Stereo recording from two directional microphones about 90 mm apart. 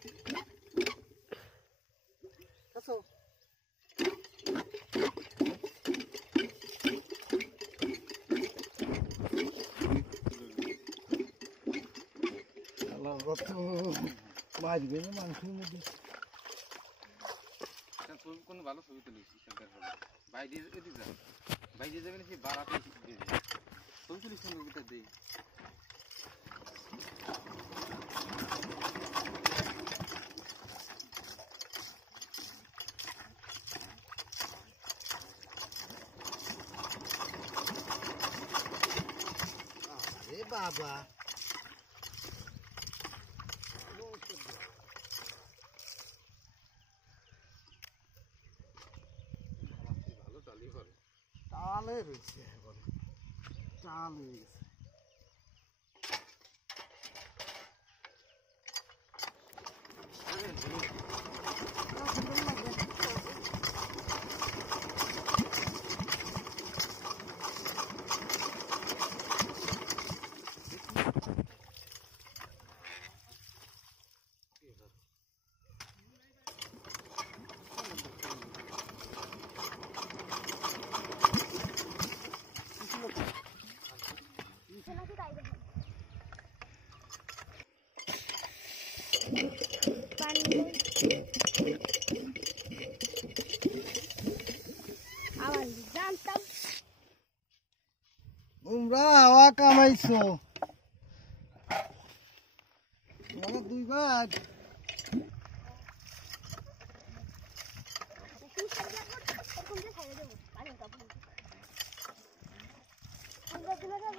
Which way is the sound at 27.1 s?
10° left (ahead or behind).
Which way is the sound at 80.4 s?
20° left (ahead or behind).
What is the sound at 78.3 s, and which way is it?
Engine, centre (ahead or behind).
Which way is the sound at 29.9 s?
25° left (ahead or behind).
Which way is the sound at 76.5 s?
20° left (ahead or behind).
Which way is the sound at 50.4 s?
30° left (ahead or behind).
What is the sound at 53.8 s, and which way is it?
Speech, 30° left (ahead or behind).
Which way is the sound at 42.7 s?
20° left (ahead or behind).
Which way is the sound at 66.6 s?
35° left (ahead or behind).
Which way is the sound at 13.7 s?
20° right (ahead or behind).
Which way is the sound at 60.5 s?
25° left (ahead or behind).